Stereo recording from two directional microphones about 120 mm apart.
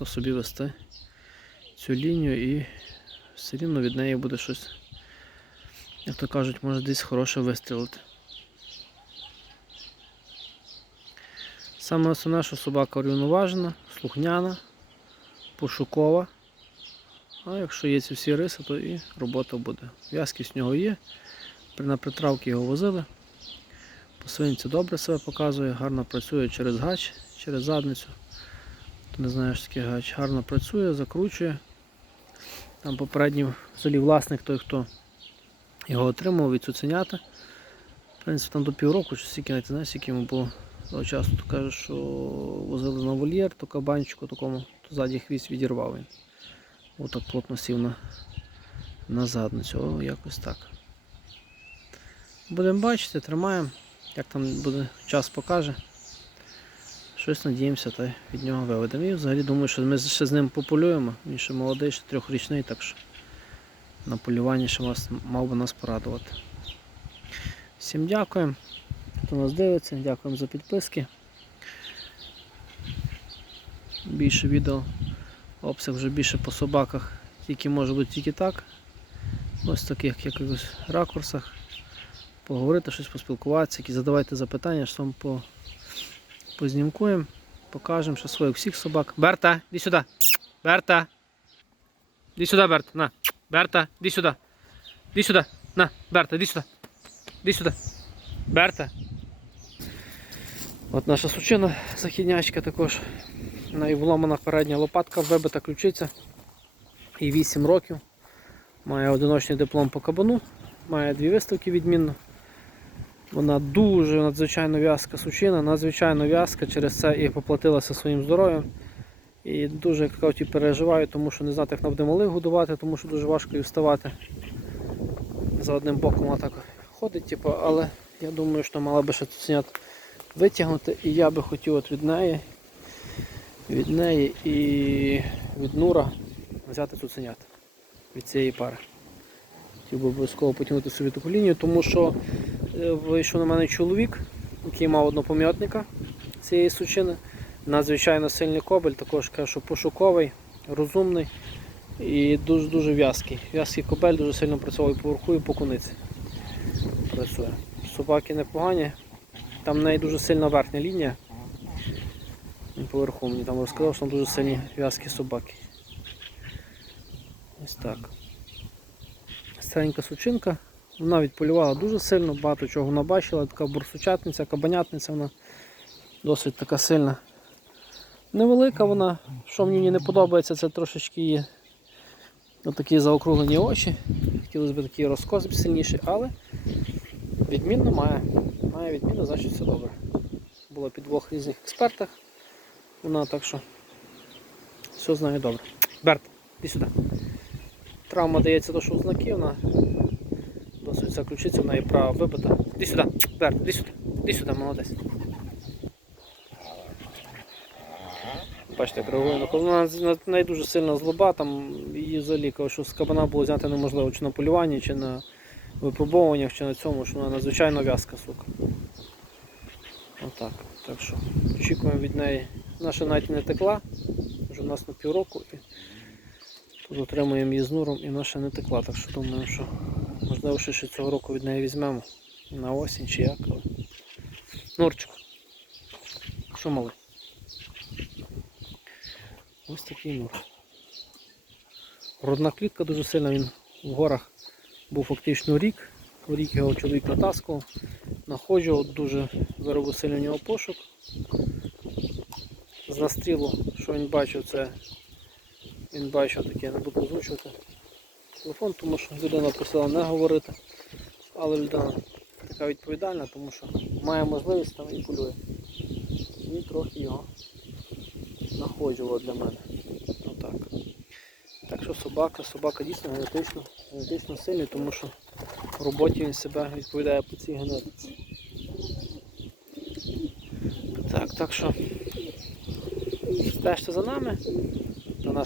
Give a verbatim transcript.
собі вести цю лінію і все рівно від неї буде щось, як то кажуть, може десь хороше вистрілити. Саме основне, що собака врівноважена, слухняна, пошукова. А якщо є ці всі риси, то і робота буде. В'язкість в нього є. На притравки його возили. По свинці добре себе показує, гарно працює через гач, через задницю. Ти не знаєш, такий гач. Гарно працює, закручує. Там попередній взагалі власник, той, хто його отримав від цуценята. В принципі, там до півроку, чи стільки, не знаєш, скільки йому було того часу. То каже, що возили на вольєр, то кабанчику такому, то ззаді хвіст відірвав він. Отак плотно сів на, на задницю. О, якось так. Будемо бачити, тримаємо. Як там буде, час покаже. Щось надіємося, та від нього виведемо. І взагалі думаю, що ми ще з ним пополюємо. Він ще молодий, ще трьохрічний, так що на полюванні ще вас, мав би нас порадувати. Всім дякуємо, хто нас дивиться, дякуємо за підписки. Більше відео, обсяг вже більше по собаках, тільки може бути тільки так. Ось таких якихось ракурсах. Поговорити, щось поспілкуватися, які задавайте запитання, що вам по, познімкуємо, покажемо, що своїх всіх собак. Берта, іди сюди. Берта. Іди сюди, Берта, на. Берта, іди сюди. Іди сюди. На, Берта, іди сюди. Іди сюди. Берта. От наша сучина, західнячка також. В неї вломана передня лопатка, вибита ключиця. Їй вісім років. Має одиночний диплом по кабану. Має дві виставки відмінно. Вона дуже надзвичайно в'язка сучина, надзвичайно в'язка, через це і поплатилася своїм здоров'ям. І дуже, як кажуть, переживаю, тому що не знати, як вона буде малих годувати, тому що дуже важко їй вставати. За одним боком вона так ходить, типу, але я думаю, що мала би ще цуценят витягнути. І я би хотів от від неї, від неї і від Нура взяти цуценят від цієї пари. Хотів би обов'язково потягнути собі таку лінію, тому що вийшов на мене чоловік, який мав однопом'ятника цієї сучини. Надзвичайно сильний кобель, також каже, що пошуковий, розумний і дуже-дуже в'язкий. В'язкий кобель дуже сильно працював і по верху, і по куниці. Працює. Собаки непогані, там в неї дуже сильна верхня лінія. Він по верху мені там розказав, що там дуже сильні в'язкі собаки. Ось так. Старенька сучинка, вона відполювала дуже сильно, багато чого вона бачила, така бурсучатниця, кабанятниця, вона досить така сильна. Невелика вона, що мені не подобається, це трошечки є такі заокруглені очі, хотілося б такий розкос сильніший, але відмінно має, має відмінно, значить все добре. Було під двох різних експертах, вона так що все знає добре. Берт, іди сюди. Травма дається до ознаки, вона досить ця ключиця, вона і права вибита. Іди сюди, Берт, іди сюди, іди сюди, молодець. Бачите, кривою, вона на неї дуже сильна злоба, там її взагалі, що з кабана було зняти неможливо, чи на полюванні, чи на випробовуваннях, чи на цьому, що вона надзвичайно в'язка, сука. Отак, так що очікуємо від неї. Наша навіть не текла, вже в нас на півроку. І тут отримуємо її з Нуром, і наша не текла, так що думаю, що можливо ще цього року від неї візьмемо на осінь чи як. Але... Нурчик, що малий? Ось такий Нур. Родна клітка дуже сильна, він в горах був фактично рік. Рік його чоловік натаскував, находжував, дуже виробив сильно у нього пошук. З настрілу, що він бачив, це він бачив таке, я не буду озвучувати телефон, тому що людина просила не говорити. Але людина така відповідальна, тому що має можливість, там і полює. І трохи його находжувало для мене. Отак. Так що собака, собака дійсно генетично, генетично сильний, тому що в роботі він себе відповідає по цій генетиці. Так, так що стежте за нами.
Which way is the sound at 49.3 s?
5° right (ahead or behind).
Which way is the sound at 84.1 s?
15° right (ahead or behind).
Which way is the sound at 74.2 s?
10° right (ahead or behind).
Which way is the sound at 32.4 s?
5° left (ahead or behind).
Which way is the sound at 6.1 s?
Centre (ahead or behind).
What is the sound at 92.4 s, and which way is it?
Speech, centre (ahead or behind).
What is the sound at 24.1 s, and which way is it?
Speech, 5° right (ahead or behind).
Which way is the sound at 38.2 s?
15° right (ahead or behind).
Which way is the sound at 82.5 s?
5° right (ahead or behind).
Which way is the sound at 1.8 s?
Centre (ahead or behind).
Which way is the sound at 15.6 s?
Centre (ahead or behind).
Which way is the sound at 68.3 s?
5° right (ahead or behind).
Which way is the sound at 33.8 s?
15° left (ahead or behind).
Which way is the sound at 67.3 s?
5° right (ahead or behind).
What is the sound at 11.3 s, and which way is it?
Speech, centre (ahead or behind).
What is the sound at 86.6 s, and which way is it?
Speech, 5° right (ahead or behind).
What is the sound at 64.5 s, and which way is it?
Speech, 5° right (ahead or behind).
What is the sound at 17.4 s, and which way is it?
Speech, 5° right (ahead or behind).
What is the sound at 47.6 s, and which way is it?
Speech, 10° right (ahead or behind).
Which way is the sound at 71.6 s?
Centre (ahead or behind).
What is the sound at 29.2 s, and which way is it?
Speech, centre (ahead or behind).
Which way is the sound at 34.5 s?
5° right (ahead or behind).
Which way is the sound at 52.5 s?
5° right (ahead or behind).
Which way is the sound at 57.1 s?
10° right (ahead or behind).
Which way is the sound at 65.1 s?
15° right (ahead or behind).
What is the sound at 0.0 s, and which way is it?
Speech, 5° right (ahead or behind).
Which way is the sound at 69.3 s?
20° left (ahead or behind).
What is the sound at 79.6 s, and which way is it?
Speech, 5° right (ahead or behind).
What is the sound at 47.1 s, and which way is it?
Speech, 10° right (ahead or behind).